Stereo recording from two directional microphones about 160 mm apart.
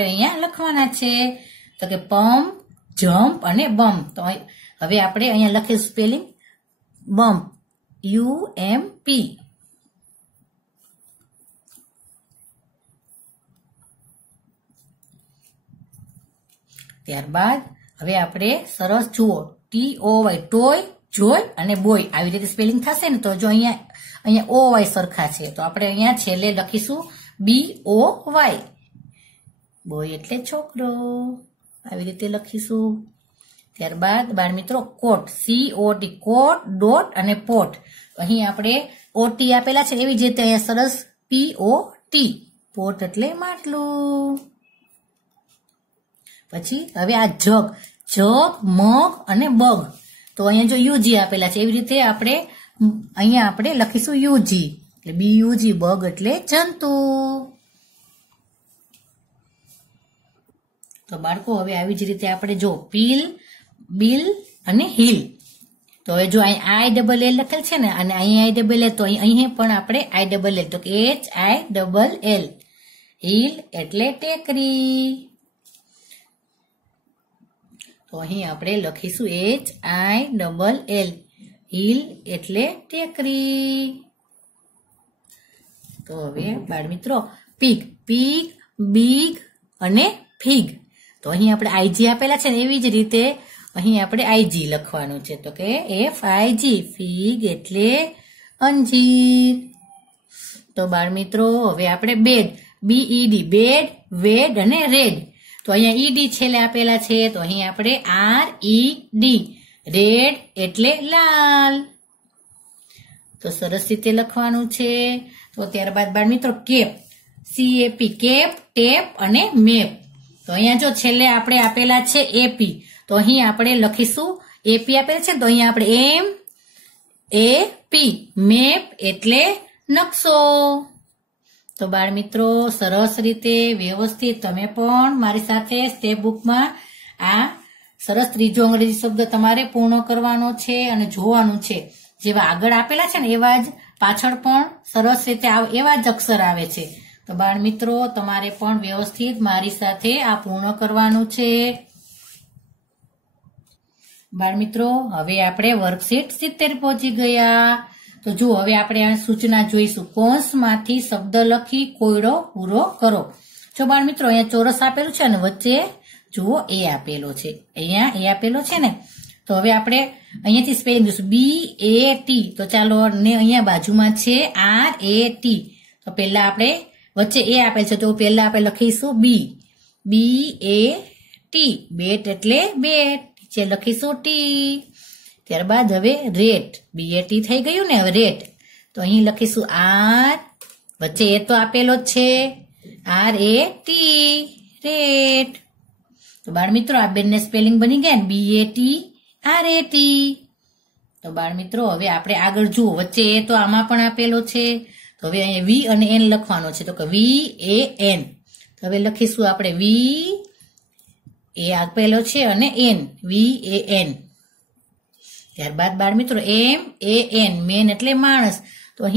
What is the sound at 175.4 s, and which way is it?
Speech, 40° right (ahead or behind).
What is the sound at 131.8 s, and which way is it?
Speech, 40° right (ahead or behind).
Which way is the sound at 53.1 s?
15° right (ahead or behind).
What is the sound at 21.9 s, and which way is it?
A woman's voice, 30° right (ahead or behind).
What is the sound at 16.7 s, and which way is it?
Speech, 30° right (ahead or behind).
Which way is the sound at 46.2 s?
30° right (ahead or behind).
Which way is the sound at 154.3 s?
30° right (ahead or behind).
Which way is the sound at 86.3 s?
30° right (ahead or behind).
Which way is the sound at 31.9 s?
30° right (ahead or behind).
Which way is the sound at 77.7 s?
40° right (ahead or behind).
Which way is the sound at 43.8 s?
30° right (ahead or behind).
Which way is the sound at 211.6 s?
35° right (ahead or behind).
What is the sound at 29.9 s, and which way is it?
A woman's voice, 40° right (ahead or behind).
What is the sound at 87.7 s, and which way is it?
A woman's voice, 35° right (ahead or behind).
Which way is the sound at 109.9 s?
35° right (ahead or behind).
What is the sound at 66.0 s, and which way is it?
A woman's voice, 35° right (ahead or behind).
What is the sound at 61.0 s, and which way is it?
Speech, 40° right (ahead or behind).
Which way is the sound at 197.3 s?
35° right (ahead or behind).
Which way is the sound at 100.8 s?
35° right (ahead or behind).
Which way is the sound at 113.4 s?
35° right (ahead or behind).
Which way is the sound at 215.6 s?
40° right (ahead or behind).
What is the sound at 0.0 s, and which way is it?
Speech, 35° right (ahead or behind).